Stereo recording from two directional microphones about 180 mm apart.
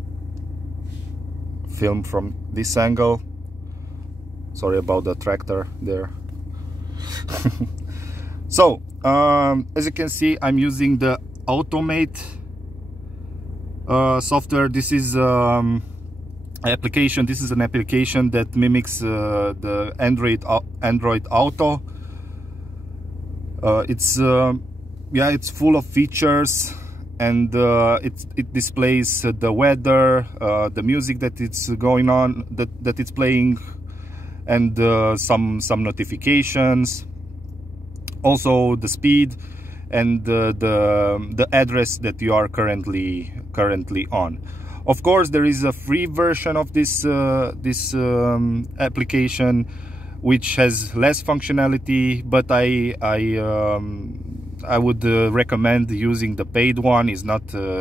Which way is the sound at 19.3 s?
10° right (ahead or behind).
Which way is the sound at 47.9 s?
Centre (ahead or behind).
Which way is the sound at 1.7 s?
15° right (ahead or behind).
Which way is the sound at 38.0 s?
15° right (ahead or behind).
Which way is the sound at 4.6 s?
15° right (ahead or behind).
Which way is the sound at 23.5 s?
15° right (ahead or behind).